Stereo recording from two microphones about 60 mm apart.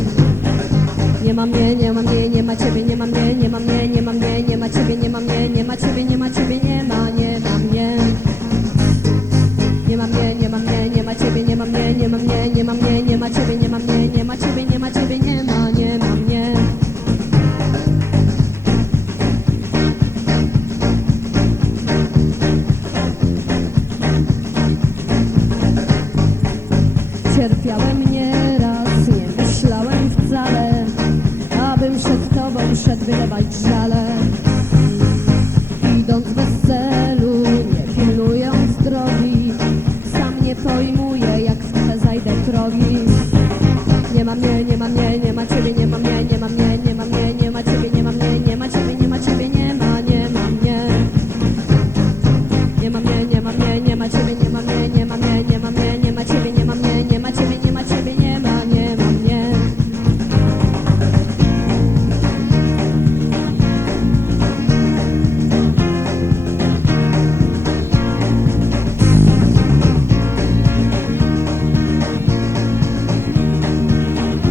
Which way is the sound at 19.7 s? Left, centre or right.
Right.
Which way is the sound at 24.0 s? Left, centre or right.
Right.